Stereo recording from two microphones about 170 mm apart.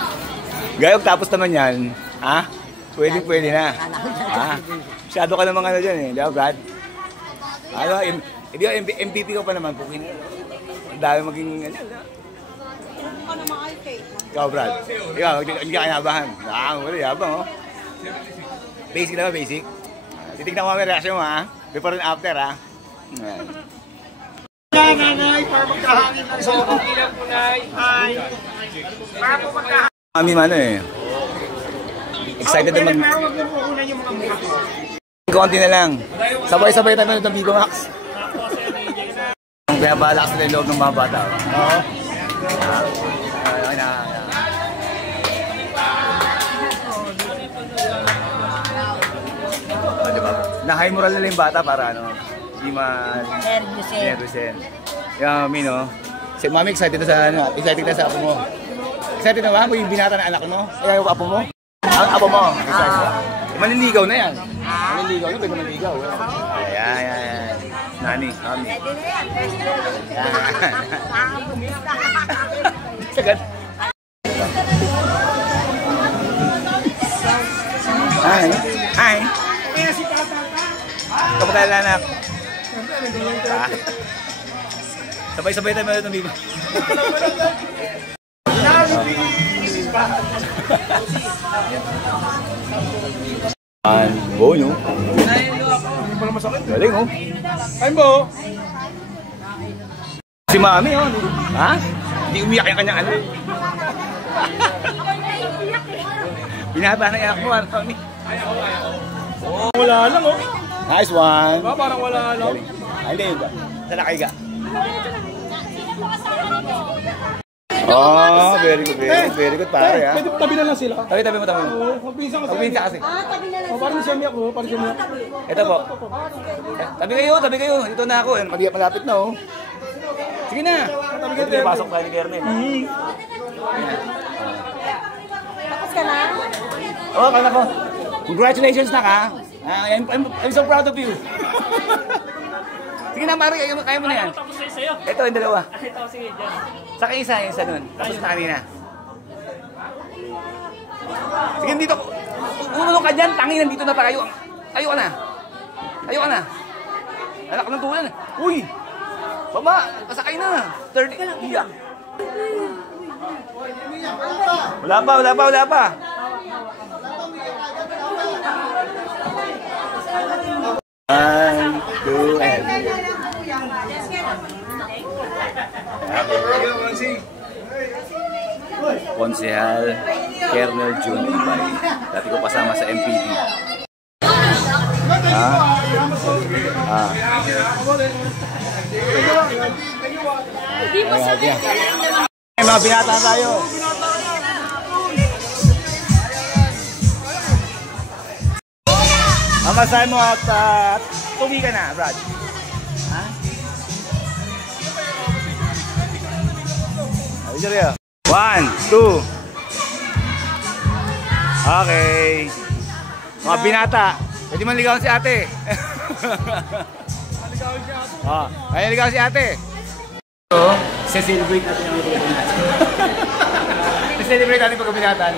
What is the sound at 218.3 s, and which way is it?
A man's voice, 5° right (ahead or behind).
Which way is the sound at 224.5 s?
5° right (ahead or behind).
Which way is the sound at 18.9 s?
10° right (ahead or behind).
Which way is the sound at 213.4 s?
5° right (ahead or behind).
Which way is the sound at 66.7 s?
15° right (ahead or behind).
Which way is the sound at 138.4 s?
70° right (ahead or behind).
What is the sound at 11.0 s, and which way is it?
A man's voice, 5° right (ahead or behind).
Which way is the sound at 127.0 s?
70° right (ahead or behind).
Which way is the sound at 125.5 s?
65° right (ahead or behind).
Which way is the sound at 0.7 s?
5° right (ahead or behind).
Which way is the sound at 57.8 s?
60° right (ahead or behind).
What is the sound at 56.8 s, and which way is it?
A man's voice, 65° right (ahead or behind).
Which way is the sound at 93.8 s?
45° right (ahead or behind).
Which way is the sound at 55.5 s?
5° right (ahead or behind).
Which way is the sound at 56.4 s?
50° right (ahead or behind).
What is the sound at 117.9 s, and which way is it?
Speech, 45° right (ahead or behind).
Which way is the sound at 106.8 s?
10° right (ahead or behind).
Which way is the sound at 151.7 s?
55° right (ahead or behind).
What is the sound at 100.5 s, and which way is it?
Speech, 10° right (ahead or behind).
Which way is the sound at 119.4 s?
55° right (ahead or behind).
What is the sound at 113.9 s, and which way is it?
Speech, 55° right (ahead or behind).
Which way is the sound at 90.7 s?
35° left (ahead or behind).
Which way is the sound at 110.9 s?
35° right (ahead or behind).